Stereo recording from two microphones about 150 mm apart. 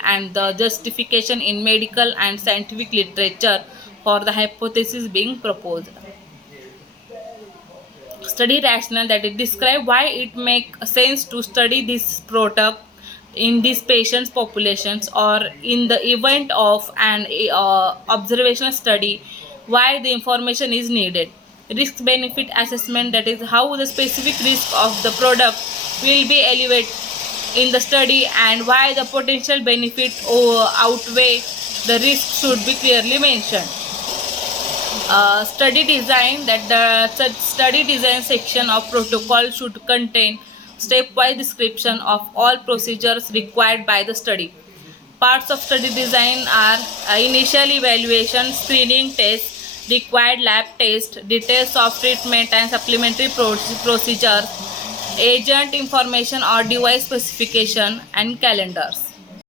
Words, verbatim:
and the justification in medical and scientific literature for the hypothesis being proposed. Study rationale, that it describe why it make sense to study this product in these patients populations, or in the event of an uh, observational study, why the information is needed. Risk benefit assessment, that is how the specific risk of the product will be elevated in the study and why the potential benefit outweigh the risk should be clearly mentioned. Uh, study design, that the study design section of protocol should contain stepwise description of all procedures required by the study. Parts of study design are uh, initial evaluation, screening test, required lab test, details of treatment and supplementary pro- procedures, agent information or device specification, and calendars.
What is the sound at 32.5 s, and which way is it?
Speech, 20° right (ahead or behind).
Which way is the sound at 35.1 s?
20° right (ahead or behind).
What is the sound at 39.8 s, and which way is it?
Speech, 20° right (ahead or behind).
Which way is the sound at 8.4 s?
15° right (ahead or behind).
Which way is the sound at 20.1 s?
20° right (ahead or behind).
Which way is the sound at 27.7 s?
20° right (ahead or behind).